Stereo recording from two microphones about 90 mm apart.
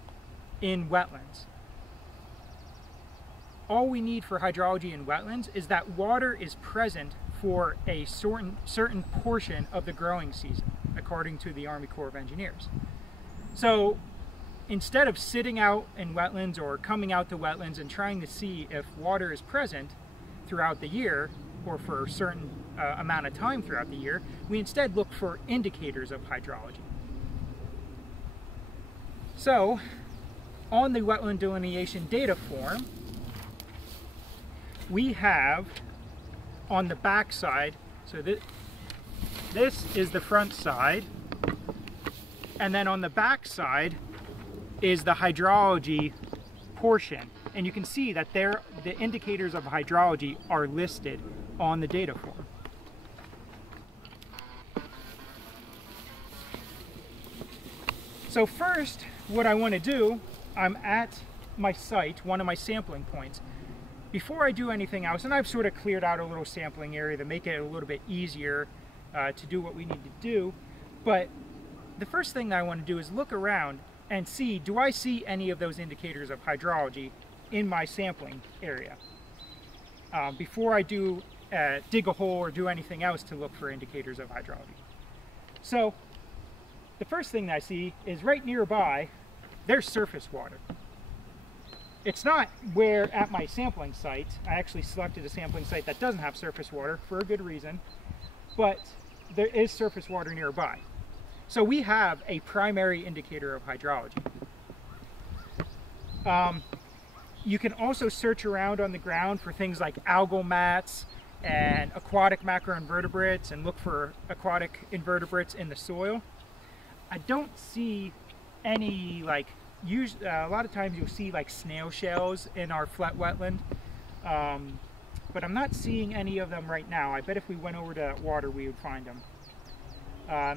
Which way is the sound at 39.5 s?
5° right (ahead or behind).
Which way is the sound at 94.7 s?
5° right (ahead or behind).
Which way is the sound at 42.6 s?
10° right (ahead or behind).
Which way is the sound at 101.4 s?
10° right (ahead or behind).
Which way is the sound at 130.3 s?
5° right (ahead or behind).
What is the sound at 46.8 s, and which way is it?
Speech, 5° left (ahead or behind).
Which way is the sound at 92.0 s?
20° right (ahead or behind).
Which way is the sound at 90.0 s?
25° right (ahead or behind).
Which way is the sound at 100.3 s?
20° right (ahead or behind).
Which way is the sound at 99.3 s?
20° right (ahead or behind).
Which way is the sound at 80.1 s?
5° right (ahead or behind).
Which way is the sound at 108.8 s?
5° right (ahead or behind).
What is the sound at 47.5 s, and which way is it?
Speech, 10° right (ahead or behind).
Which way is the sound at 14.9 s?
Centre (ahead or behind).